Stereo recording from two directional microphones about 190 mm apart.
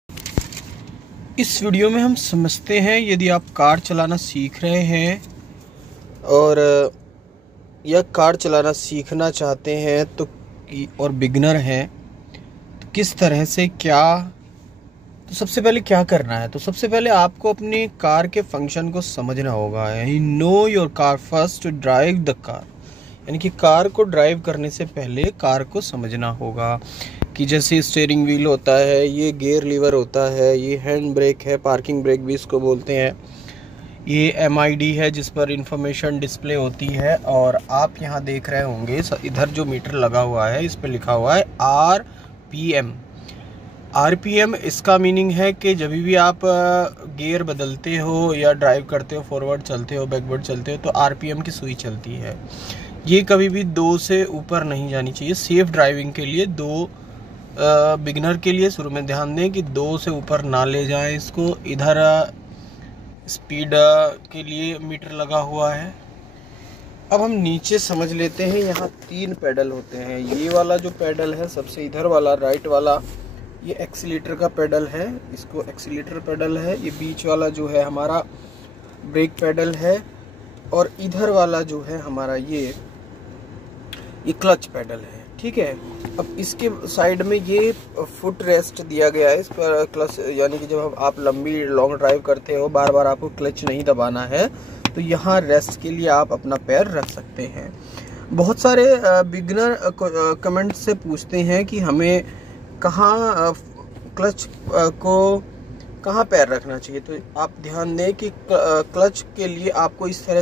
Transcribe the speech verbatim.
इस वीडियो में हम समझते हैं यदि आप कार चलाना सीख रहे हैं और या कार चलाना सीखना चाहते हैं तो और बिगिनर हैं तो किस तरह से क्या तो सबसे पहले क्या करना है। तो सबसे पहले आपको अपनी कार के फंक्शन को समझना होगा। यानी know your car first to drive the car, यानी कि कार को ड्राइव करने से पहले कार को समझना होगा कि जैसे स्टीयरिंग व्हील होता है, ये गियर लीवर होता है, ये हैंड ब्रेक है, पार्किंग ब्रेक भी इसको बोलते हैं, ये एम आई डी है जिस पर इंफॉर्मेशन डिस्प्ले होती है। और आप यहाँ देख रहे होंगे इधर जो मीटर लगा हुआ है इस पर लिखा हुआ है R P M. R P M इसका मीनिंग है कि जब भी आप गियर बदलते हो या ड्राइव करते हो, फॉरवर्ड चलते हो, बैकवर्ड चलते हो, तो आर पी एम की सुई चलती है। ये कभी भी दो से ऊपर नहीं जानी चाहिए। सेफ ड्राइविंग के लिए दो, बिगिनर के लिए शुरू में ध्यान दें कि दो से ऊपर ना ले जाएं इसको। इधर स्पीड के लिए मीटर लगा हुआ है। अब हम नीचे समझ लेते हैं। यहाँ तीन पैडल होते हैं। ये वाला जो पैडल है सबसे इधर वाला राइट वाला, ये एक्सीलेटर का पैडल है, इसको एक्सीलेटर पैडल है। ये बीच वाला जो है हमारा ब्रेक पैडल है और इधर वाला जो है हमारा ये ये क्लच पैडल है। ठीक है। अब इसके साइड में ये फुट रेस्ट दिया गया है इस पर क्लच, यानी कि जब आप लंबी लॉन्ग ड्राइव करते हो, बार बार आपको क्लच नहीं दबाना है, तो यहाँ रेस्ट के लिए आप अपना पैर रख सकते हैं। बहुत सारे बिगिनर कमेंट से पूछते हैं कि हमें कहाँ क्लच को कहाँ पैर रखना चाहिए। तो आप ध्यान दें कि क्लच के लिए आपको इस तरह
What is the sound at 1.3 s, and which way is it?
Speech, 5° left (ahead or behind).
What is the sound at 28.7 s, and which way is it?
Speech, 5° right (ahead or behind).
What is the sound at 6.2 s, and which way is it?
Speech, centre (ahead or behind).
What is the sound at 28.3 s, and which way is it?
Speech, 20° left (ahead or behind).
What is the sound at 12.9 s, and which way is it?
Speech, centre (ahead or behind).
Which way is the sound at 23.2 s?
10° left (ahead or behind).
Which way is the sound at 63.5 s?
5° left (ahead or behind).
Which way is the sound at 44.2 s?
10° left (ahead or behind).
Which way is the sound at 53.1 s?
5° left (ahead or behind).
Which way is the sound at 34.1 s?
5° left (ahead or behind).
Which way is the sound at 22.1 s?
Centre (ahead or behind).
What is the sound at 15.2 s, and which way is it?
Speech, 10° left (ahead or behind).